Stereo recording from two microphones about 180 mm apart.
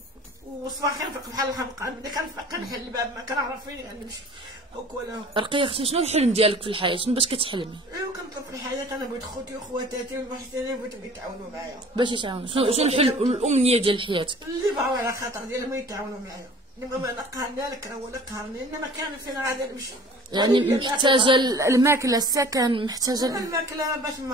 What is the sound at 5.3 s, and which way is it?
Speech, 25° right (ahead or behind).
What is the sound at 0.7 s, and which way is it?
Speech, 20° right (ahead or behind).